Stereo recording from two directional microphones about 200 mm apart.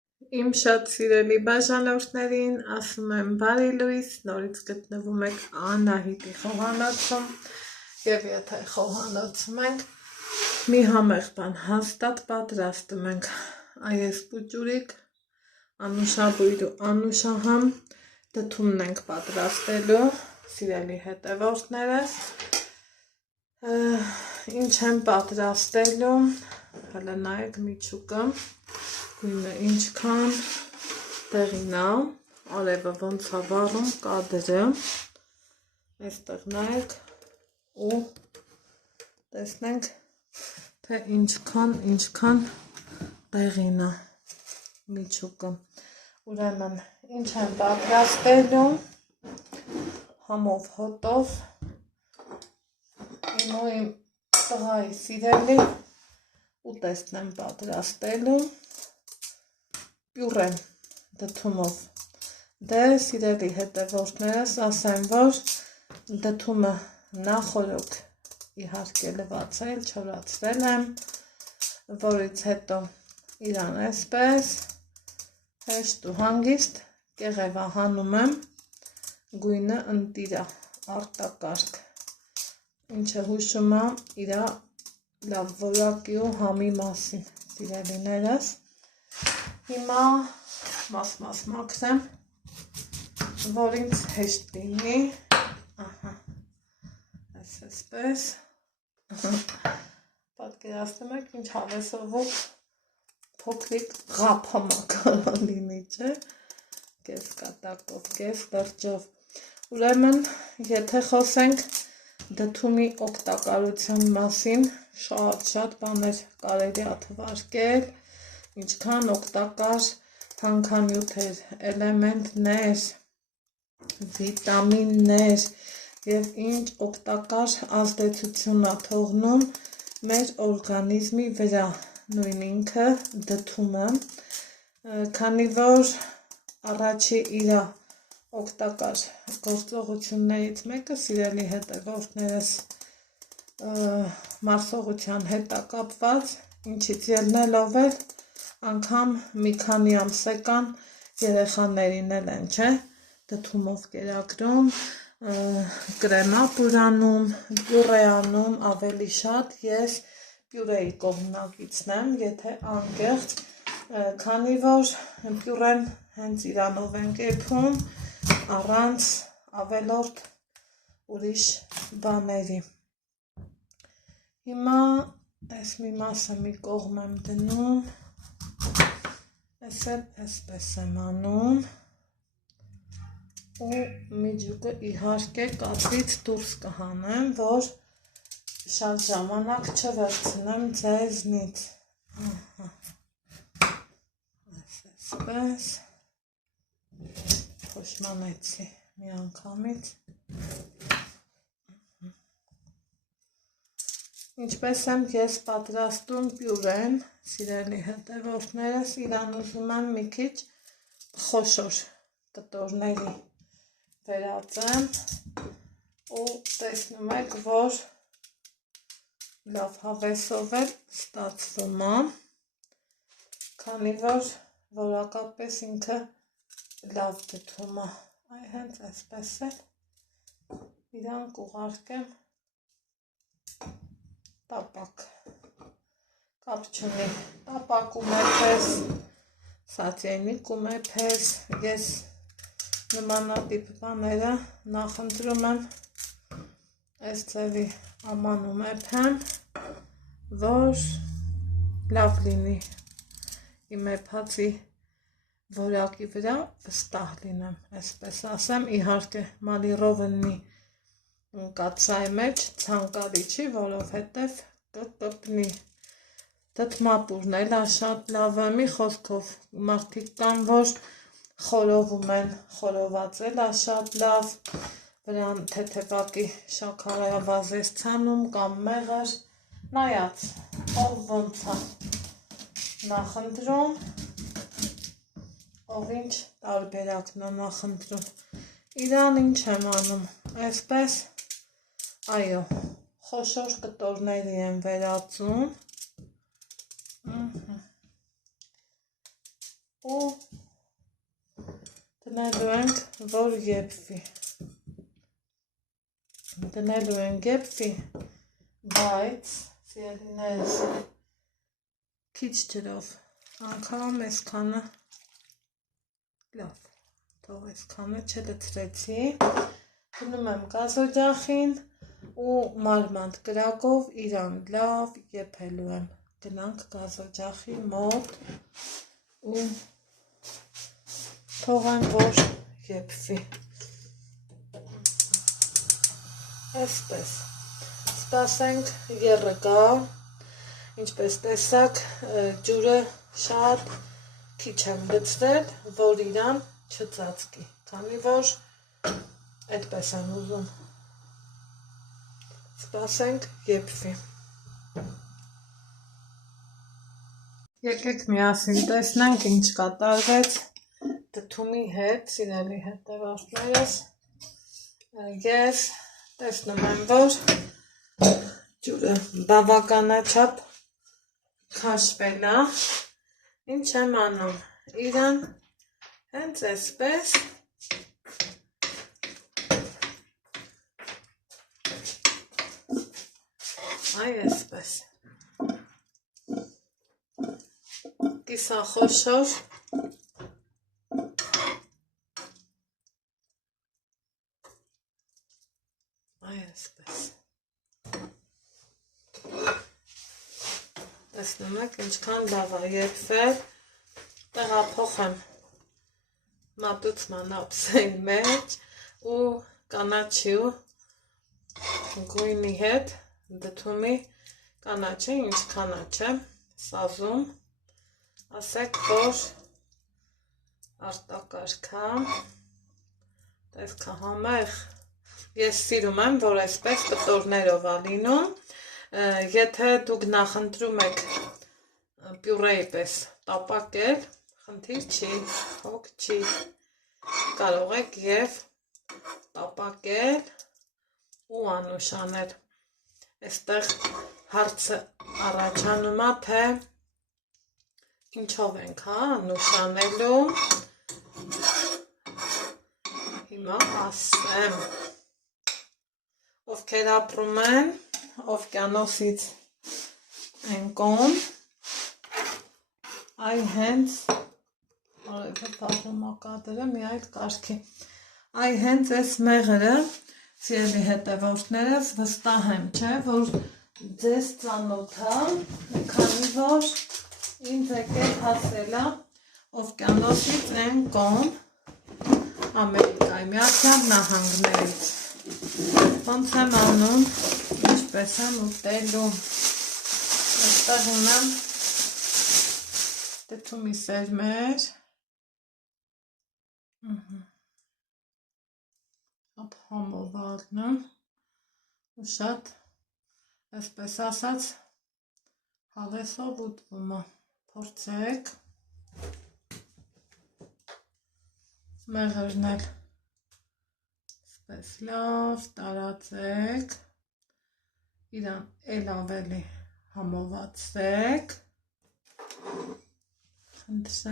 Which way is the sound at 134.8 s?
40° left (ahead or behind).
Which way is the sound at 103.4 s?
20° left (ahead or behind).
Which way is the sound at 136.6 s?
35° left (ahead or behind).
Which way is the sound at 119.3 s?
35° left (ahead or behind).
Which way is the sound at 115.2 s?
40° left (ahead or behind).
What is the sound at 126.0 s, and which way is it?
Speech, 40° left (ahead or behind).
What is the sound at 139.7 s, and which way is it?
Speech, 35° left (ahead or behind).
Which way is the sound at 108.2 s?
35° left (ahead or behind).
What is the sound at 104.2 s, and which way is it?
Speech, 35° left (ahead or behind).